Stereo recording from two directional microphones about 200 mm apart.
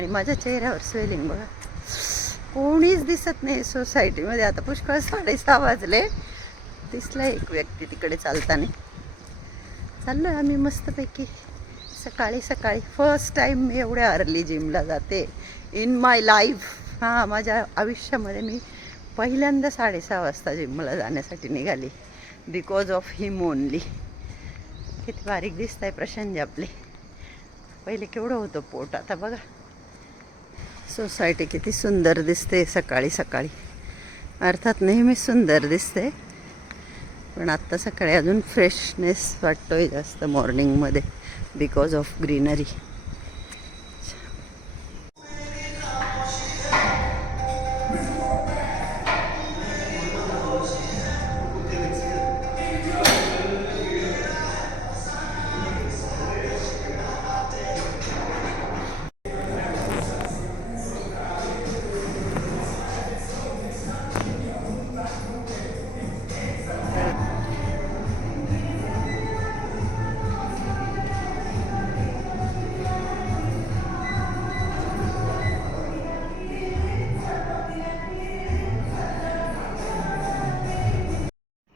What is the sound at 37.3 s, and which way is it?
Speech, 5° right (ahead or behind).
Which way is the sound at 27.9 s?
Centre (ahead or behind).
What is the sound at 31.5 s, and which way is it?
Speech, 20° right (ahead or behind).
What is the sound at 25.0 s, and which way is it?
Speech, centre (ahead or behind).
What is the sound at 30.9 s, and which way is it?
Speech, 5° right (ahead or behind).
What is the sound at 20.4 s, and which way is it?
Speech, 15° right (ahead or behind).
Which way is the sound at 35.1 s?
Centre (ahead or behind).